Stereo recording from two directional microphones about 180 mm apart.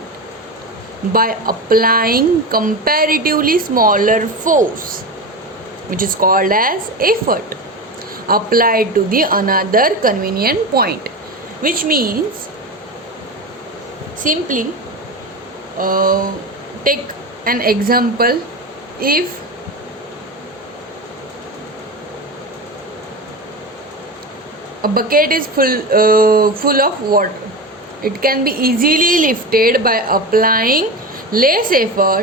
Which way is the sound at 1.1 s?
55° right (ahead or behind).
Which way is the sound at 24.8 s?
55° right (ahead or behind).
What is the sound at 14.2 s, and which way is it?
Speech, 45° right (ahead or behind).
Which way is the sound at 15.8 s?
50° right (ahead or behind).